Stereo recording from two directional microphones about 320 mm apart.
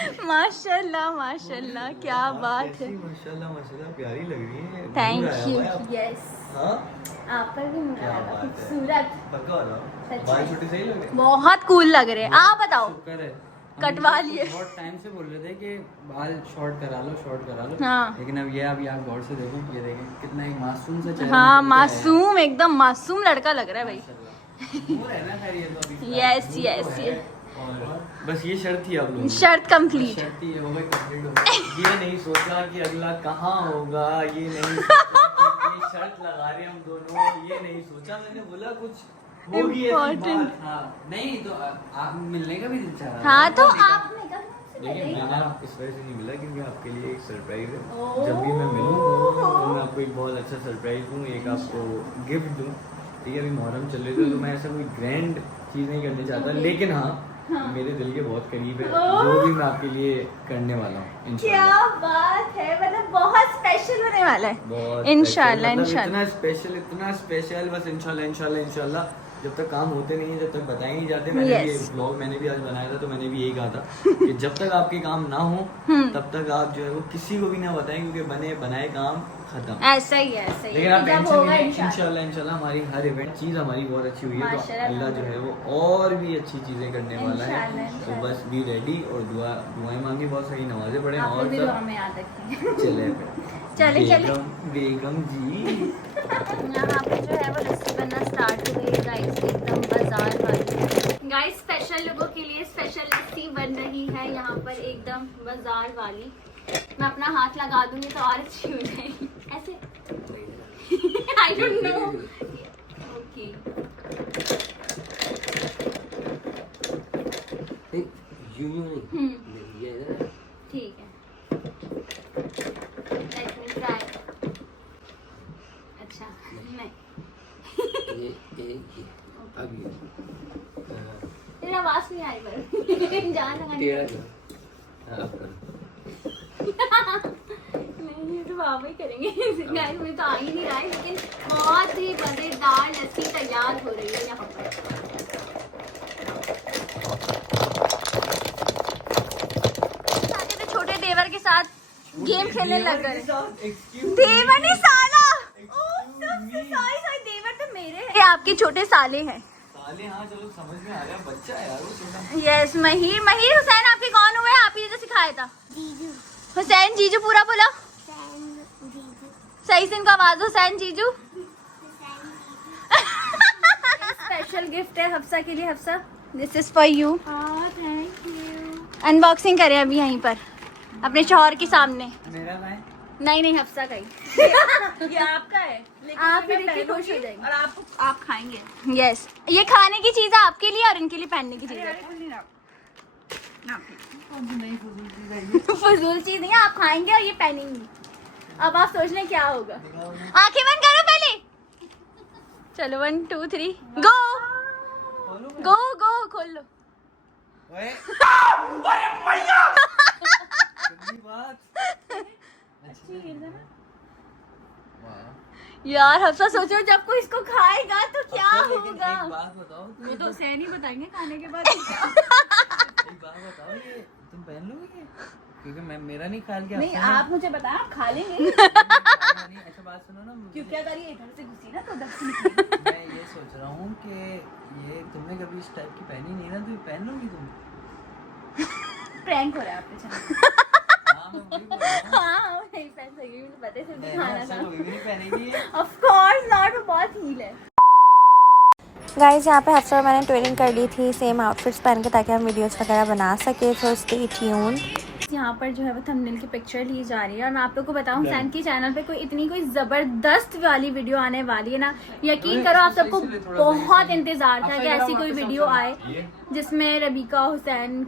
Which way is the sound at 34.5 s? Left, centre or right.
Centre.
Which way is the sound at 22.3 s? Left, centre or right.
Centre.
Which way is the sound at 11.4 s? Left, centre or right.
Centre.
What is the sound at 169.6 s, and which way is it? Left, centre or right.
A woman's voice, centre.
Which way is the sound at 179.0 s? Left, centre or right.
Centre.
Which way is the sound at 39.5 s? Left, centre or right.
Centre.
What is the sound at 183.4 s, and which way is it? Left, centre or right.
A woman's voice, left.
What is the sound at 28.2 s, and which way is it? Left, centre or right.
A woman's voice, centre.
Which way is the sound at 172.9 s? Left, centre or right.
Centre.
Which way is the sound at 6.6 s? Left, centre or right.
Left.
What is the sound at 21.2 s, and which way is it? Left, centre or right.
A woman's voice, centre.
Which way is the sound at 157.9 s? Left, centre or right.
Centre.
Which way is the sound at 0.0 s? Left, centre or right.
Centre.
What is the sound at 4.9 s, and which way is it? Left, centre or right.
A woman's voice, centre.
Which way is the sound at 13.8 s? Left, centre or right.
Centre.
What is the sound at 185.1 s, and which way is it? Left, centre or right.
A woman's voice, left.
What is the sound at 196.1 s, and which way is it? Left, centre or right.
A woman's voice, centre.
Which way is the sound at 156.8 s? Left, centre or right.
Centre.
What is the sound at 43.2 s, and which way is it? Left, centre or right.
A woman's voice, centre.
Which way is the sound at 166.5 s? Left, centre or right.
Centre.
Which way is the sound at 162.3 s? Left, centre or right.
Centre.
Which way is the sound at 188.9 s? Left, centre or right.
Centre.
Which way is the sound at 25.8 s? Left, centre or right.
Centre.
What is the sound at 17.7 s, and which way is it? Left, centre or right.
A woman's voice, centre.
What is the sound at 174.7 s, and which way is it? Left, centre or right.
A woman's voice, centre.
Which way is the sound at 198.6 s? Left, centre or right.
Centre.